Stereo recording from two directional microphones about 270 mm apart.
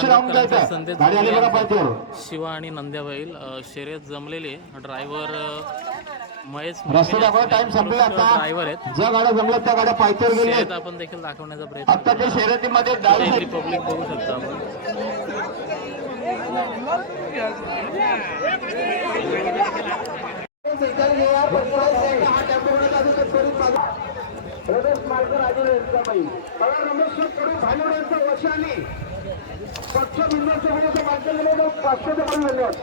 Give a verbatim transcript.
शिवा आणि नंद्या बैल शर्यत जमलेली. ड्रायव्हर महेश ड्रायव्हर आहेत. ज्या गाड्या जमल्या त्या गाड्या पायथ्यावर गेल्या. आपण देखील दाखवण्याचा प्रयत्न. आताच्या शर्यतीमध्ये रिपब्लिक बघू शकता आपण. रमेश मालकर राजू यांचा बाई मला रमेश कडून भालुड्यांचा वशाने पक्ष बिंदूच्या पाचशे धन्यवाद.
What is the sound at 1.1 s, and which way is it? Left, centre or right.
A man's voice, right.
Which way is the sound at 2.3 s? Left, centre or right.
Centre.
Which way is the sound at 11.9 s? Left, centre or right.
Centre.